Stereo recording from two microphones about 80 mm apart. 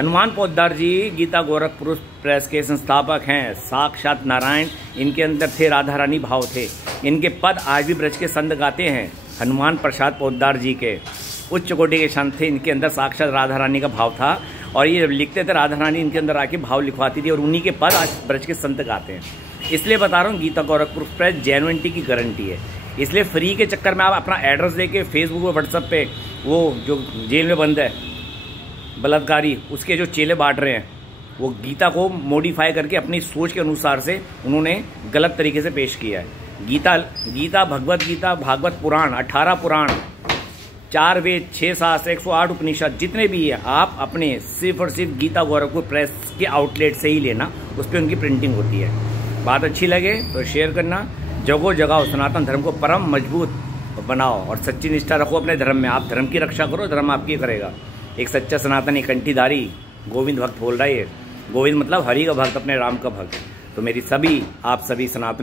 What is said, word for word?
हनुमान पोद्दार जी Gita Gorakhpur press के संस्थापक हैं, साक्षात नारायण इनके अंदर थे, राधा रानी भाव थे। इनके पद आज भी ब्रज के संत गाते हैं। हनुमान प्रसाद पोद्दार जी के उच्च कोटि के संत थे, इनके अंदर साक्षात राधा रानी का भाव था और ये जब लिखते थे राधा रानी इनके अंदर आके भाव लिखवाती थी और उन्हीं के पद आज ब्रज के संत गाते हैं। इसलिए बता रहा हूँ गीता गोरखपुर प्रेस जेन्युइनिटी की गारंटी है। इसलिए फ्री के चक्कर में आप अपना एड्रेस दे के फेसबुक और व्हाट्सएप पे वो जो जेल में बंद है बलात्कारी उसके जो चेले बांट रहे हैं, वो गीता को मॉडिफाई करके अपनी सोच के अनुसार से उन्होंने गलत तरीके से पेश किया है। गीता गीता भगवत गीता, भागवत पुराण, अठारह पुराण, चार वेद, छः शास्त्र, एक सौ आठ उपनिषद जितने भी है, आप अपने सिर्फ और सिर्फ गीता गोरखपुर प्रेस के आउटलेट से ही लेना, उस पर उनकी प्रिंटिंग होती है। बात अच्छी लगे तो शेयर करना। जगो जगाओ, सनातन धर्म को परम मजबूत बनाओ और सच्ची निष्ठा रखो अपने धर्म में। आप धर्म की रक्षा करो, धर्म आपकी करेगा। एक सच्चा सनातनी कंठीधारी गोविंद भक्त बोल रहा है। गोविंद मतलब हरि का भक्त, अपने राम का भक्त। तो मेरी सभी आप सभी सनातन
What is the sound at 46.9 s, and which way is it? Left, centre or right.
A man's voice, left.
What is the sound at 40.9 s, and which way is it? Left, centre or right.
Speech, centre.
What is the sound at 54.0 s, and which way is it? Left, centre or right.
A man's voice, left.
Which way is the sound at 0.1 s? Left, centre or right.
Left.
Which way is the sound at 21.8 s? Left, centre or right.
Centre.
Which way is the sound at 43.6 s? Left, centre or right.
Centre.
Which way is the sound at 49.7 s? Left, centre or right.
Left.